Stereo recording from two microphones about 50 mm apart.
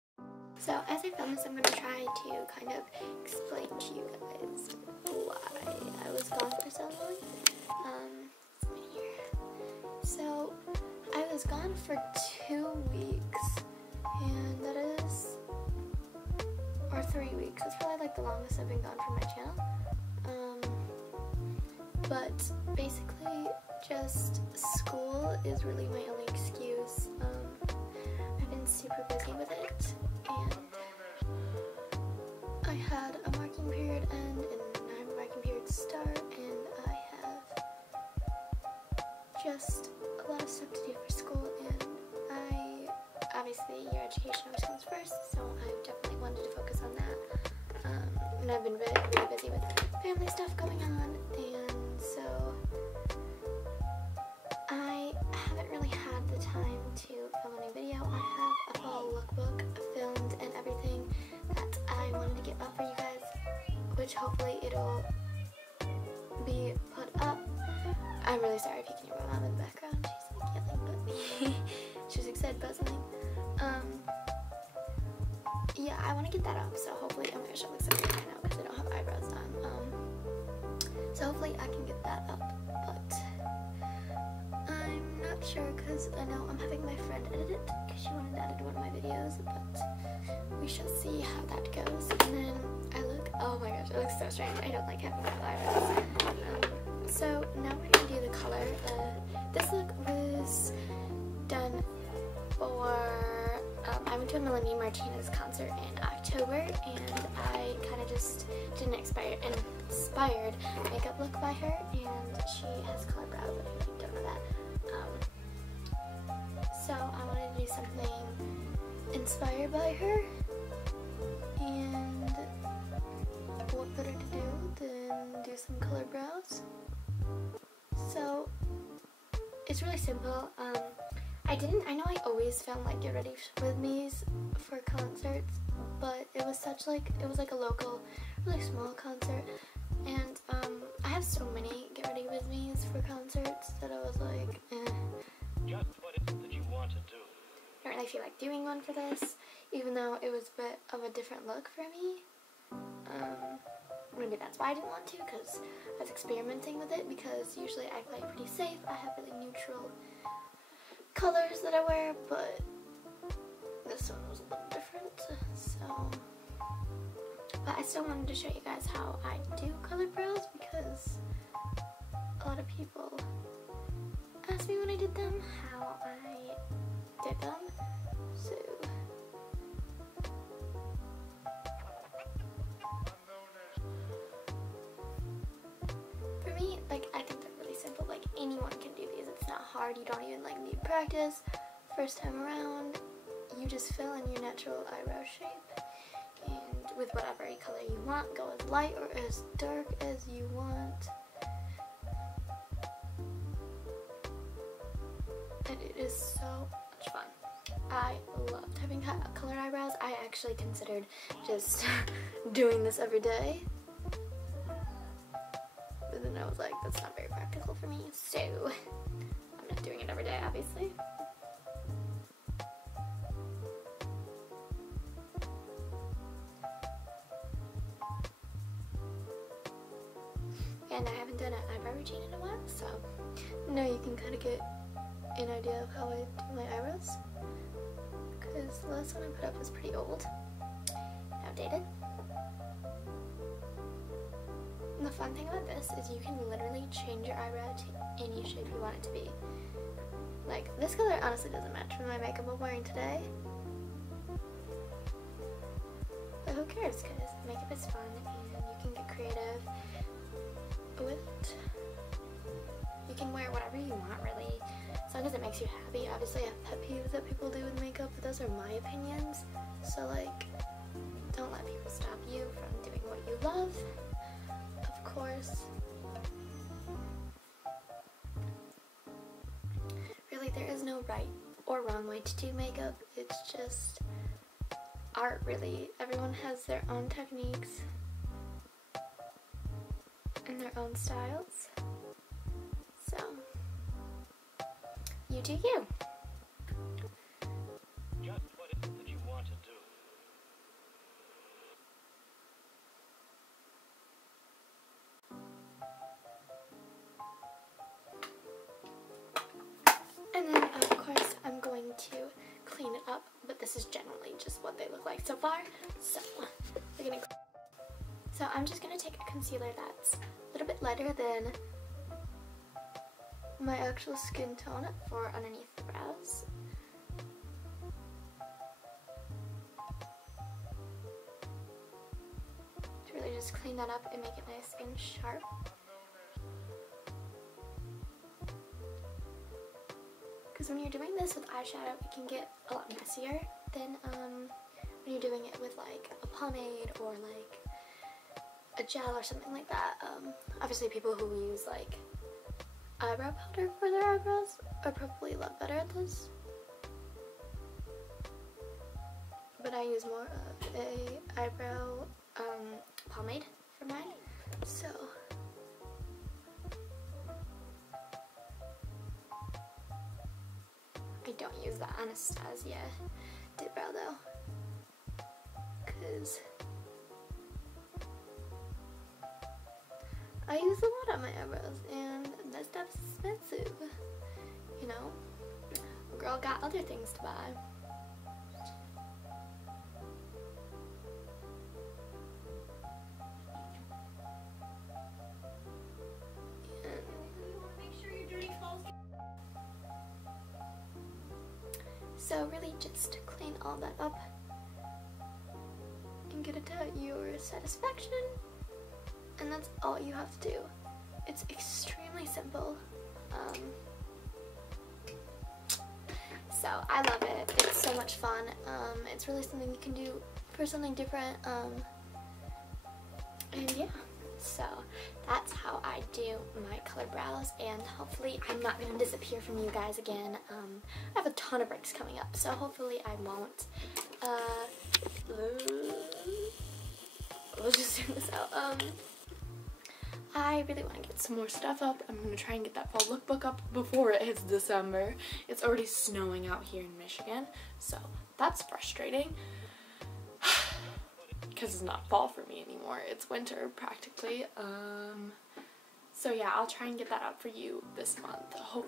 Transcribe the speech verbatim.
So as I film this, I'm going to try to kind of explain to you guys why I was gone for so long. Um, so I was gone for two weeks, and that is, or three weeks. That's probably like the longest I've been gone from my channel. Um, but basically, just school is really my only excuse. Um, I've been super busy with it, and I had a marking period end, and I have a marking period start, and I have just a lot of stuff to do for school, and I, obviously your education always comes first, so I definitely wanted to focus on that. Um, and I've been really, really busy with family stuff going on, and so I haven't really had the time to film a new video. I have a full lookbook filmed and everything that I wanted to get up for you guys, which hopefully it'll be put up. I'm really sorry if you can hear my mom in the background. She's like yelling, but she's excited about something. Um, yeah, I want to get that up, so hopefully, oh my gosh, I look so good right now because I don't have eyebrows on. Um, so hopefully I can get that up, but I'm not sure because I know I'm having my friend edit it because she wanted to edit one of my videos, but we shall see how that goes. And then I look, oh my gosh, it looks so strange. I don't like having my eyebrows. Um, so now we're going to do the color. Uh, this look was done for, um, I went to a Melanie Martinez concert in October, and I kind of just did an inspired, inspired makeup look by her, and she has color brows if you don't know that. Um, so I wanted to do something inspired by her, and what better to do than do some color brows? So it's really simple. Um, I didn't, I know I always film like get ready with me's for concerts, but it was such like, it was like a local, really small concert, and um, I have so many get ready with me's for concerts that I was like, eh. Just what is it that you want to do? I don't really feel like doing one for this, even though it was a bit of a different look for me. Um, maybe that's why I didn't want to, because I was experimenting with it, because usually I play pretty safe. I have really neutral colors that I wear, but this one was a little different, so, but I still wanted to show you guys how I do color brows, because a lot of people asked me when I did them how I did them, so for me, like, I think they're really simple. Like, anyone can do these. It's not hard. You don't even like need practice. First time around, you just fill in your natural eyebrow shape, and with whatever color you want, go as light or as dark as you want. And it is so much fun. I loved having colored eyebrows. I actually considered just doing this every day, but then I was like, that's not very practical for me, so I'm not doing it every day, obviously. And I haven't done an eyebrow routine in a while, so now you can kind of get an idea of how I do my eyebrows, because the last one I put up was pretty old, outdated. And the fun thing about this is you can literally change your eyebrow to any shape you want it to be. Like, this color honestly doesn't match with my makeup I'm wearing today. But who cares, because makeup is fun and you can get creative with it. You can wear whatever you want, really, as long as it makes you happy. Obviously I have pet peeves that people do with makeup, but those are my opinions. So like, don't let people stop you from doing what you love, of course. Really, there is no right or wrong way to do makeup. It's just art, really. Everyone has their own techniques and their own styles. So, you do you. Just what is it that you want to do? And then, of course, I'm going to clean it up, but this is generally just what they look like so far. So, we're gonna. So I'm just gonna take a concealer that's a little bit lighter than my actual skin tone for underneath the brows. To really just clean that up and make it nice and sharp. Because when you're doing this with eyeshadow, it can get a lot messier than um, when you're doing it with like a pomade or like a gel or something like that. Um, obviously people who use like eyebrow powder for their eyebrows are probably a lot better at this. But I use more of a eyebrow um, pomade for mine. So I don't use the Anastasia Dip Brow though, because I use a lot on my eyebrows and that stuff's expensive, you know. Girl got other things to buy. So really just clean all that up and get it to your satisfaction, and that's all you have to do. It's extremely simple. Um, so I love it. It's so much fun. Um, it's really something you can do for something different. Um, and yeah, so that's how I do my colored brows, and hopefully I'm not going to disappear from you guys again. Um, I have a ton of breaks coming up, so hopefully I won't. Uh, we'll just zoom this out. Um, I really want to get some more stuff up. I'm going to try and get that fall lookbook up before it hits December. It's already snowing out here in Michigan, so that's frustrating. Because it's not fall for me anymore. It's winter practically. Um, so yeah, I'll try and get that up for you this month. Hopefully.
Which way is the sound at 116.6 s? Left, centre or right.
Centre.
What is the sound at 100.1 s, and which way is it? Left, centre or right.
Speech, centre.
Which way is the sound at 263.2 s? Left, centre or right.
Centre.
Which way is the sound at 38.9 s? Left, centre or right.
Centre.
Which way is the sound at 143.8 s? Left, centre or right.
Centre.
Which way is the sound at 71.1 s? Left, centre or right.
Centre.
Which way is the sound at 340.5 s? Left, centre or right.
Centre.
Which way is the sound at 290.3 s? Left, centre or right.
Centre.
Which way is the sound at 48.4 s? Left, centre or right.
Centre.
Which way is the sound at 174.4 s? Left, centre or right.
Centre.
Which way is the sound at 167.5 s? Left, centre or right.
Centre.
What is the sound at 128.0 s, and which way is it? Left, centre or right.
Speech, centre.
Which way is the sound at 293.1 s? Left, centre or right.
Centre.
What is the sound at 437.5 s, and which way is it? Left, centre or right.
Speech, centre.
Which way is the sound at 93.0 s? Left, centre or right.
Centre.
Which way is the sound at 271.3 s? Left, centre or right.
Centre.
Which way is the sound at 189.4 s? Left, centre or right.
Centre.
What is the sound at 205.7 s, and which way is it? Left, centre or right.
Music, centre.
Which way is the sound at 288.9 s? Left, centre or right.
Centre.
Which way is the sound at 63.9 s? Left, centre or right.
Centre.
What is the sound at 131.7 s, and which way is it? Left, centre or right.
Speech, centre.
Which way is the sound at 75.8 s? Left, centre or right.
Centre.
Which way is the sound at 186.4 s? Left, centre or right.
Centre.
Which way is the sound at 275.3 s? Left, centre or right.
Centre.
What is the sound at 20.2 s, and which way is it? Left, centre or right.
Music, centre.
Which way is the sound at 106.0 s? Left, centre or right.
Centre.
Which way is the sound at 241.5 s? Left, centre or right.
Centre.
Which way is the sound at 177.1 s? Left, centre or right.
Centre.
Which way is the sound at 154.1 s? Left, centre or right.
Centre.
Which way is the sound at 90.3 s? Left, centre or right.
Centre.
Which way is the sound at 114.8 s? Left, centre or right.
Centre.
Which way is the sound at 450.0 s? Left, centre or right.
Centre.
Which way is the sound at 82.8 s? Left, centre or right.
Centre.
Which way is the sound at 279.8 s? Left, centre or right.
Centre.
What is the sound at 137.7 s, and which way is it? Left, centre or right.
Music, centre.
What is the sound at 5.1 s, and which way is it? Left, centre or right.
Music, centre.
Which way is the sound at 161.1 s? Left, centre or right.
Centre.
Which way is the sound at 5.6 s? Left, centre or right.
Centre.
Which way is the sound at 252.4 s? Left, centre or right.
Centre.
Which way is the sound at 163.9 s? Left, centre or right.
Centre.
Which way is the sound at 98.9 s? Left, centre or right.
Centre.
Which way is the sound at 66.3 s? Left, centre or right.
Centre.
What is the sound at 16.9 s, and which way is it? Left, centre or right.
Speech, centre.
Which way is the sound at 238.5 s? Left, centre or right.
Centre.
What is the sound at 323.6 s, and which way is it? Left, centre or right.
Speech, centre.